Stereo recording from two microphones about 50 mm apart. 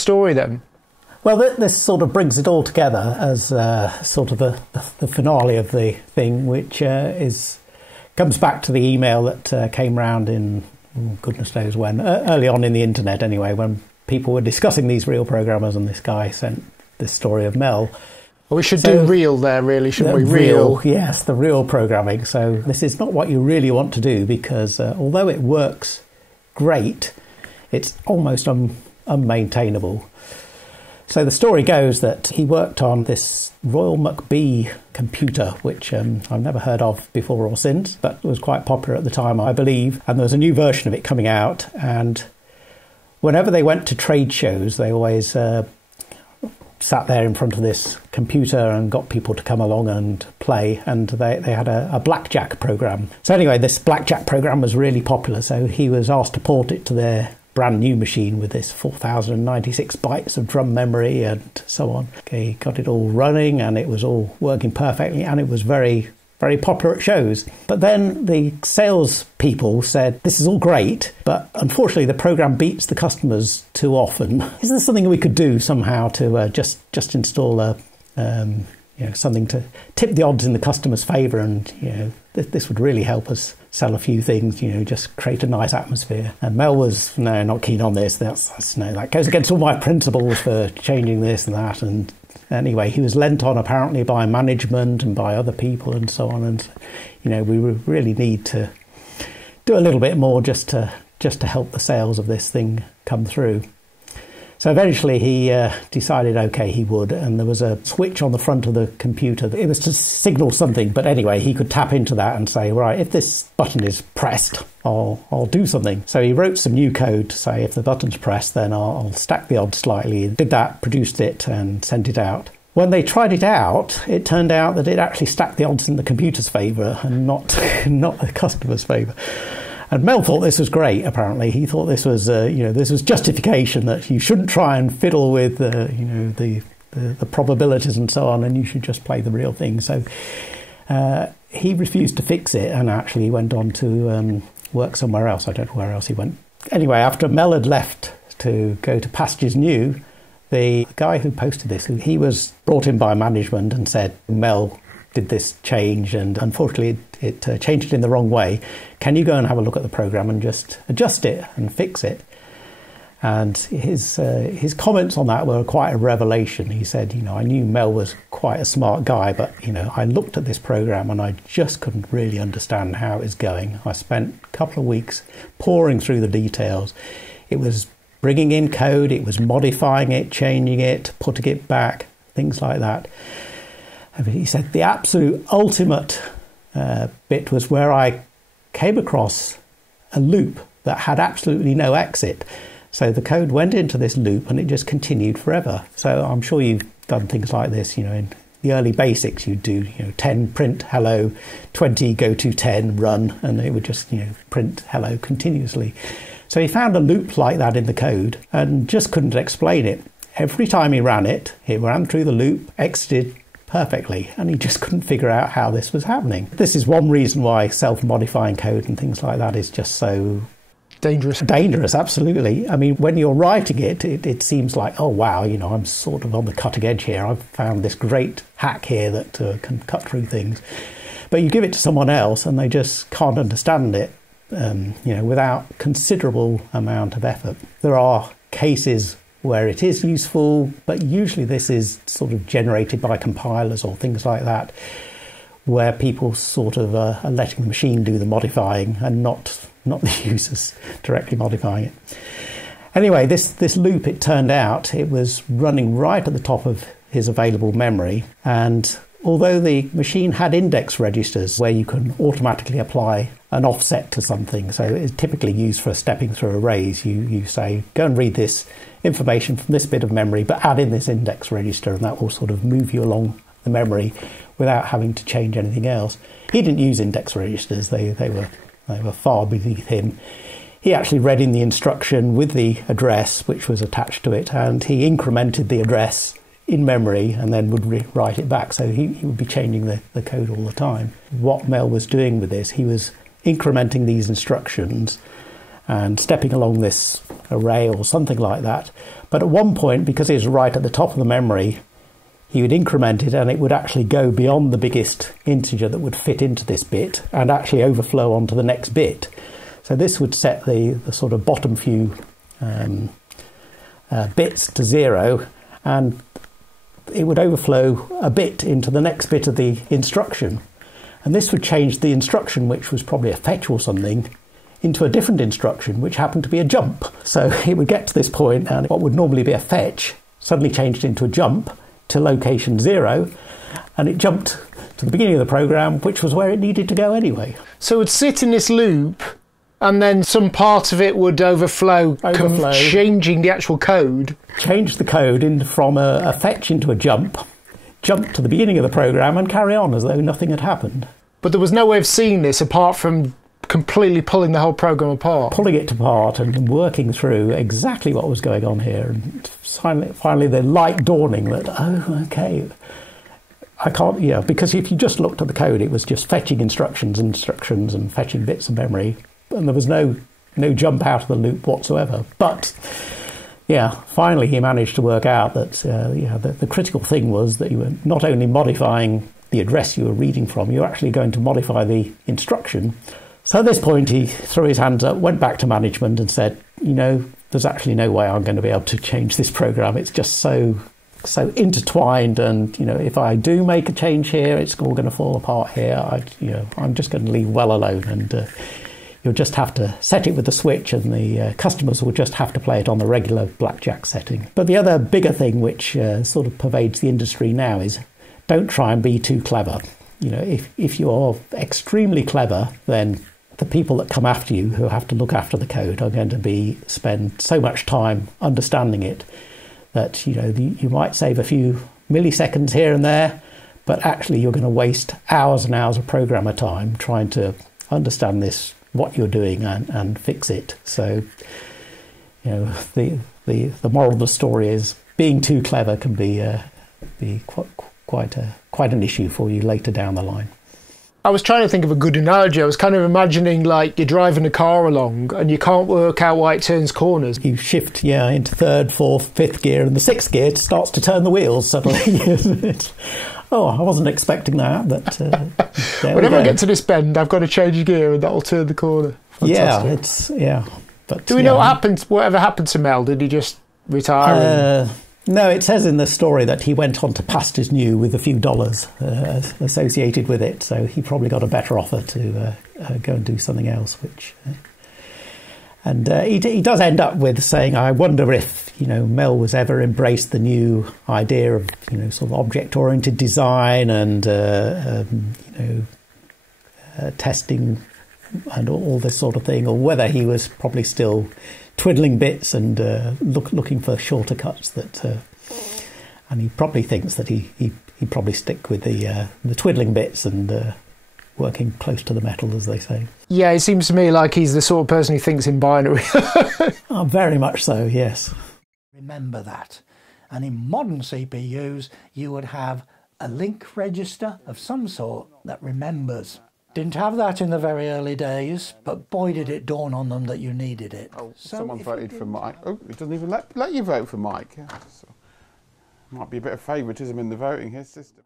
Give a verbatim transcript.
story then? Well, this sort of brings it all together as uh, sort of the, the finale of the thing, which uh, is comes back to the email that uh, came round in oh, goodness knows when, uh, early on in the internet anyway, when people were discussing these real programmers, and this guy sent this story of Mel. Well, we should so, do real there, really, shouldn't we? Real. real, yes, the real programming. So this is not what you really want to do, because uh, although it works great, it's almost un unmaintainable. So the story goes that he worked on this Royal McBee computer, which um, I've never heard of before or since, but was quite popular at the time, I believe. And there was a new version of it coming out. And whenever they went to trade shows, they always uh, sat there in front of this computer and got people to come along and play. And they, they had a, a blackjack program. So anyway, this blackjack program was really popular. So he was asked to port it to their brand new machine with this four thousand ninety-six bytes of drum memory and so on. He got it all running and it was all working perfectly, and it was very, very popular at shows. But then the sales people said, this is all great, but unfortunately the program beats the customers too often. Is there something we could do somehow to uh, just, just install a, um, you know, something to tip the odds in the customer's favour, and you know, th this would really help us sell a few things, you know, just create a nice atmosphere. And Mel was, no, not keen on this. That's, that's no, that goes against all my principles for changing this and that. And anyway, he was lent on apparently by management and by other people and so on. And, you know, we really need to do a little bit more just to, just to help the sales of this thing come through. So eventually he uh, decided, okay, he would, and there was a switch on the front of the computer. It was to signal something, but anyway, he could tap into that and say, right, if this button is pressed, I'll, I'll do something. So he wrote some new code to say, if the button's pressed, then I'll, I'll stack the odds slightly. Did that, produced it, and sent it out. When they tried it out, it turned out that it actually stacked the odds in the computer's favour and not, not the customer's favour. And Mel thought this was great, apparently. He thought this was, uh, you know, this was justification that you shouldn't try and fiddle with, uh, you know, the, the, the probabilities and so on, and you should just play the real thing. So uh, he refused to fix it and actually went on to um, work somewhere else. I don't know where else he went. Anyway, after Mel had left to go to pastures new, the guy who posted this, he was brought in by management and said, Mel did this change, and unfortunately it, it uh, changed it in the wrong way. Can you go and have a look at the program and just adjust it and fix it? And his uh, his comments on that were quite a revelation. He said, you know, I knew Mel was quite a smart guy, but you know, I looked at this program and I just couldn't really understand how it was going. I spent a couple of weeks poring through the details. It was bringing in code, it was modifying it, changing it, putting it back, things like that. He said the absolute ultimate uh, bit was where I came across a loop that had absolutely no exit. So the code went into this loop and it just continued forever. So I'm sure you've done things like this, you know, in the early basics you'd do, you know, ten print hello, twenty go to ten run, and it would just, you know, print hello continuously. So he found a loop like that in the code and just couldn't explain it. Every time he ran it, it ran through the loop, exited perfectly, and he just couldn't figure out how this was happening. This is one reason why self-modifying code and things like that is just so dangerous. Dangerous, absolutely. I mean, when you're writing it, it, it seems like, oh wow, you know, I'm sort of on the cutting edge here. I've found this great hack here that uh, can cut through things. But you give it to someone else and they just can't understand it, um, you know, without considerable amount of effort. There are cases where it is useful, but usually this is sort of generated by compilers or things like that, where people sort of uh, are letting the machine do the modifying and not not the users directly modifying it. Anyway, this, this loop, it turned out, it was running right at the top of his available memory, and although the machine had index registers where you can automatically apply an offset to something, so it's typically used for stepping through arrays, you, you say, go and read this information from this bit of memory, but add in this index register, and that will sort of move you along the memory without having to change anything else. He didn't use index registers, they, they were they were far beneath him. he actually read in the instruction with the address which was attached to it, and he incremented the address in memory and then would re- write it back. So he, he would be changing the, the code all the time. What Mel was doing with this, he was incrementing these instructions and stepping along this array or something like that. But at one point, because it was right at the top of the memory, he would increment it and it would actually go beyond the biggest integer that would fit into this bit and actually overflow onto the next bit. So this would set the, the sort of bottom few um, uh, bits to zero, and it would overflow a bit into the next bit of the instruction. And this would change the instruction, which was probably a fetch or something, into a different instruction, which happened to be a jump. So it would get to this point and what would normally be a fetch suddenly changed into a jump to location zero, and it jumped to the beginning of the program, which was where it needed to go anyway. So it would sit in this loop, and then some part of it would overflow, overflow changing the actual code. Change the code in from a, a fetch into a jump, jump to the beginning of the program, and carry on as though nothing had happened. But there was no way of seeing this apart from completely pulling the whole program apart. Pulling it apart and working through exactly what was going on here. And finally, finally the light dawning that, oh, okay, I can't, yeah, because if you just looked at the code, it was just fetching instructions and instructions and fetching bits of memory, and there was no, no jump out of the loop whatsoever. But, yeah, finally he managed to work out that, uh, yeah, the, the critical thing was that you were not only modifying the address you were reading from, you were actually going to modify the instruction. So at this point, he threw his hands up, went back to management and said, you know, there's actually no way I'm going to be able to change this program. It's just so so intertwined, and, you know, if I do make a change here, it's all going to fall apart here. I, you know, I'm just going to leave well alone, and uh, you'll just have to set it with the switch, and the uh, customers will just have to play it on the regular blackjack setting. But the other bigger thing which uh, sort of pervades the industry now is don't try and be too clever. You know, if, if you're extremely clever, then the people that come after you who have to look after the code are going to be spend so much time understanding it that, you know, the, you might save a few milliseconds here and there, but actually you're going to waste hours and hours of programmer time trying to understand this, what you're doing, and, and fix it. So, you know, the, the, the moral of the story is being too clever can be, uh, be quite, quite, a, quite an issue for you later down the line. I was trying to think of a good analogy. I was kind of imagining like you're driving a car along and you can't work out why it turns corners. You shift, yeah, into third, fourth, fifth gear, and the sixth gear starts to turn the wheels suddenly. Oh, I wasn't expecting that, but uh, whenever I get to this bend, I've got to change gear and that'll turn the corner. Fantastic. Yeah, it's yeah. But do we yeah. know what happened? Whatever happened to Mel? Did he just retire? Uh, No, it says in the story that he went on to Pastors New with a few dollars uh, associated with it, so he probably got a better offer to uh, uh, go and do something else. Which, uh, and uh, he, he does end up with saying, "I wonder if, you know, Mel was ever embraced the new idea of, you know, sort of object-oriented design and uh, um, you know uh, testing and all, all this sort of thing, or whether he was probably still twiddling bits and uh, look, looking for shorter cuts that, uh, and he probably thinks that he he he probably stick with the uh, the twiddling bits and uh, working close to the metal, as they say." Yeah, it seems to me like he's the sort of person who thinks in binary. Oh, very much so, yes. Remember that. And in modern C P Us, you would have a link register of some sort that remembers. Didn't have that in the very early days, but boy did it dawn on them that you needed it. Oh, so someone voted for Mike. Oh, it doesn't even let, let you vote for Mike. Yeah, so might be a bit of favouritism in the voting here system.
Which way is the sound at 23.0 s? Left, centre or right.
Left.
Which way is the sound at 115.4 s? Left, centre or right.
Left.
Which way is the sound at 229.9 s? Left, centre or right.
Left.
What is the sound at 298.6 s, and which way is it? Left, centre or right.
Speech, left.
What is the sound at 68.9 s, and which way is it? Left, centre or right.
Speech, left.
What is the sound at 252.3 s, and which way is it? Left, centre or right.
Vehicle, left.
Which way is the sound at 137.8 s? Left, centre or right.
Left.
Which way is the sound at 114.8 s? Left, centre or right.
Left.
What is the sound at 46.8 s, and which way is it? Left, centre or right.
Speech, left.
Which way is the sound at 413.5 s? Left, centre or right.
Left.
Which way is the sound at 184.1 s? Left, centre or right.
Left.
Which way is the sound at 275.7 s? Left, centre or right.
Left.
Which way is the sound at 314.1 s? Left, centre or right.
Left.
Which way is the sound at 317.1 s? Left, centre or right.
Left.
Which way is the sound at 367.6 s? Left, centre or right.
Left.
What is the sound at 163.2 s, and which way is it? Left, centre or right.
Speech, left.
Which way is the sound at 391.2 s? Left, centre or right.
Left.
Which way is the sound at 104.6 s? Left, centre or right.
Left.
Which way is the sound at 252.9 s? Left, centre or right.
Left.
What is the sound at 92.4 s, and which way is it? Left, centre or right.
Speech, left.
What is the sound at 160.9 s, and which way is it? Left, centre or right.
Speech, left.